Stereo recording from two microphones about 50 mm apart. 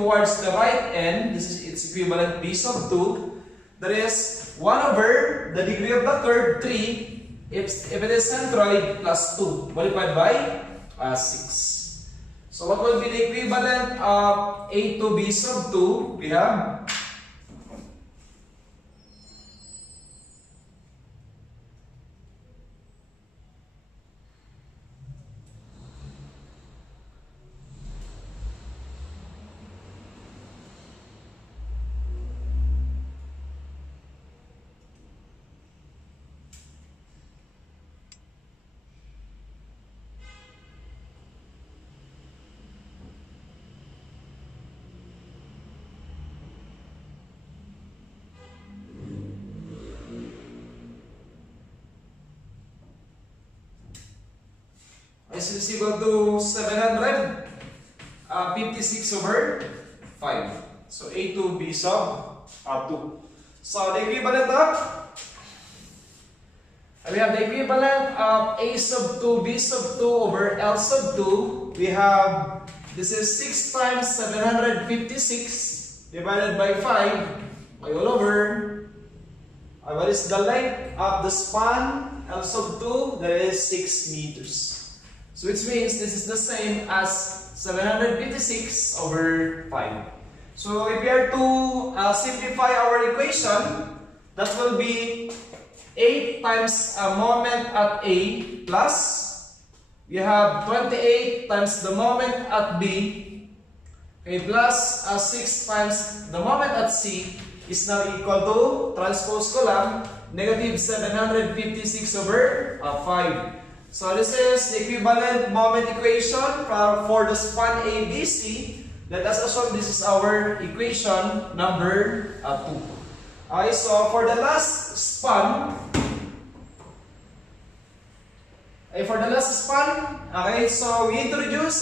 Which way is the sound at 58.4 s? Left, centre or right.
Right.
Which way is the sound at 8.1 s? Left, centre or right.
Right.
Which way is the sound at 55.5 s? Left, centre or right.
Centre.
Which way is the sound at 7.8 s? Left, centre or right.
Centre.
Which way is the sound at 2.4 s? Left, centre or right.
Centre.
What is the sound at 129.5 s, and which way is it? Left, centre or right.
A woman's voice, centre.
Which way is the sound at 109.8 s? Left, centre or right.
Centre.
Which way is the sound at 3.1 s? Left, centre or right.
Centre.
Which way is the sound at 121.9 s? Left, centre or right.
Centre.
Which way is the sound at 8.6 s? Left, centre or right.
Centre.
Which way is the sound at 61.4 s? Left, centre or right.
Centre.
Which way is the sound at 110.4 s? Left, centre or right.
Centre.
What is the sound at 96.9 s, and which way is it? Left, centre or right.
A woman's voice, centre.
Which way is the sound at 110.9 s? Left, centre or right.
Centre.